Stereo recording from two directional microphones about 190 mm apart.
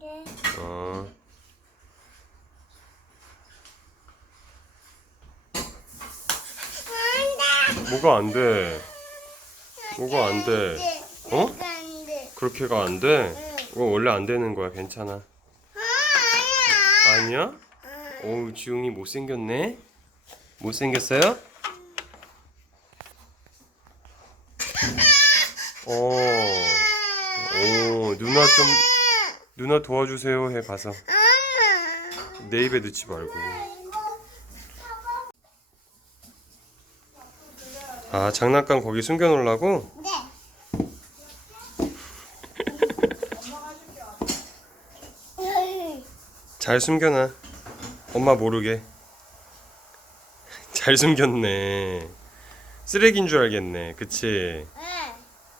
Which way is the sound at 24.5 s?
10° left (ahead or behind).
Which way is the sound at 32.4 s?
15° left (ahead or behind).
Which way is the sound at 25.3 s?
15° left (ahead or behind).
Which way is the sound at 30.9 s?
60° left (ahead or behind).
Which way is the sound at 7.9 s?
5° left (ahead or behind).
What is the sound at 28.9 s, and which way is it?
Baby cry, 40° left (ahead or behind).